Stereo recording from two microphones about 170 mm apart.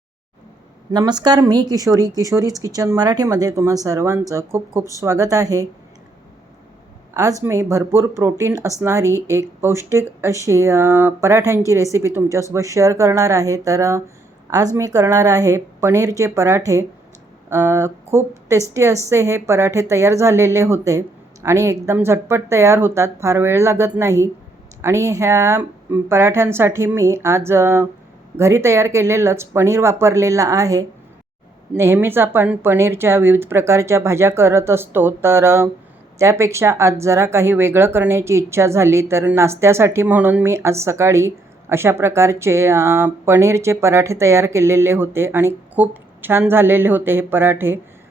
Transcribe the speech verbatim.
नमस्कार, मी किशोरी किशोरीज किचन मराठीमध्ये तुम्हा सर्वांचं खूप खूप स्वागत आहे। आज मी भरपूर प्रोटीन असणारी एक पौष्टिक अशी पराठ्यांची रेसिपी तुमच्यासोबत शेअर करणार आहे। तर आज मी करणार आहे पनीरचे पराठे। खूप टेस्टी असे हे पराठे तयार झालेले होते आणि एकदम झटपट तयार होतात, फार वेळ लागत नाही। आणि ह्या पराठ्यांसाठी मी आज घरी तयार केलेलंच पनीर वापरलेलं आहे। नेहमीच आपण पनीरच्या विविध प्रकारच्या भाज्या करत असतो, तर त्यापेक्षा आज जरा काही वेगळं करण्याची इच्छा झाली, तर नाश्त्यासाठी म्हणून मी आज सकाळी अशा प्रकारचे पनीरचे पराठे तयार केलेले होते आणि खूप छान झालेले होते हे पराठे।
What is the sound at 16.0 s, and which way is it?
Speech, 20° right (ahead or behind).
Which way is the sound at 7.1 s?
20° right (ahead or behind).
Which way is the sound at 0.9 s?
25° right (ahead or behind).